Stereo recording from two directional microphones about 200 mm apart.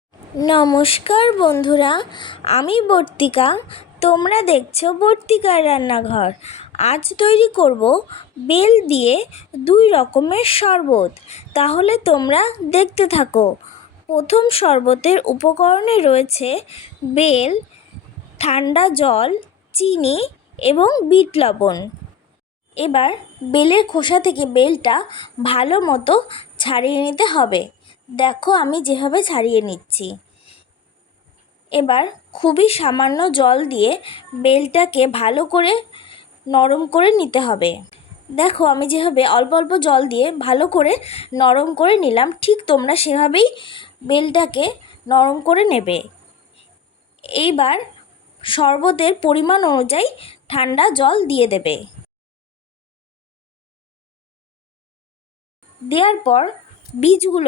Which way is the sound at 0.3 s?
20° left (ahead or behind).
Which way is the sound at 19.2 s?
30° left (ahead or behind).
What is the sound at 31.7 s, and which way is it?
Speech, 25° left (ahead or behind).